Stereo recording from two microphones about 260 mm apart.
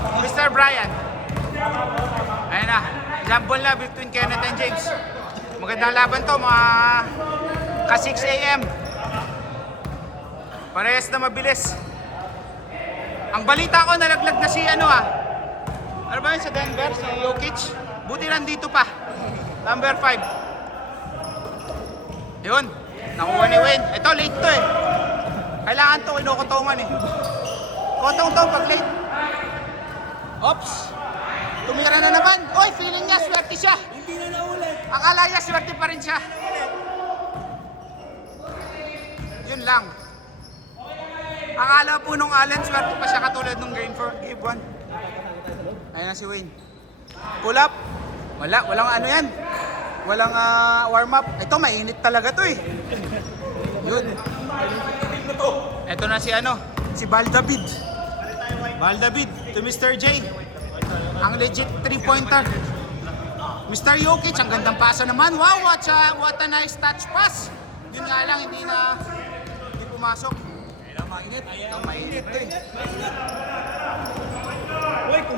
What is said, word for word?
Mister Brian. Ayan na. Jumble na between Kenneth and James. Magandang laban to, mga ka six A M Parehas na mabilis. Ang balita ko, nalaglag na si ano ah. Ano ba yun sa Denver? Si Jokic. Buti nandito pa. Number five. Yun. Nakuha ni Wayne. Ito, late to eh. Kailangan to, kinukutungan eh. Kotong to pag late. Oops. Tumira na naman. Oy, feeling niya, swerte siya. Hindi na naulit. Akala niya, swerte pa rin siya. Yun lang. Akala po nung Allen, swerte pa siya katulad nung game four, game one. Ayun na si Wayne. Pull up. Wala, walang ano yan. Walang uh, warm up. Ito, mainit talaga to eh. Yun. Ito na si ano, si Baldavid. Baldavid to Mister J. Ang legit three-pointer. Mister Jokic, ang gandang pasa naman. Wow, what a, what a nice touch pass. Yun nga lang, hindi na hindi pumasok. Mainit. Ito, mainit to eh.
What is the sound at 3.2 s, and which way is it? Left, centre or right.
A man's voice, centre.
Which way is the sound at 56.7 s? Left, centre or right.
Centre.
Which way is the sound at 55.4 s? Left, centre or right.
Centre.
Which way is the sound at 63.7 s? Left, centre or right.
Centre.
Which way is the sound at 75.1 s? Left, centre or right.
Right.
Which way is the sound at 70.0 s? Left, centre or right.
Centre.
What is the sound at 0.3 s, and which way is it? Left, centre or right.
Speech, centre.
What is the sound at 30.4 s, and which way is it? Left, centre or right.
A man's voice, right.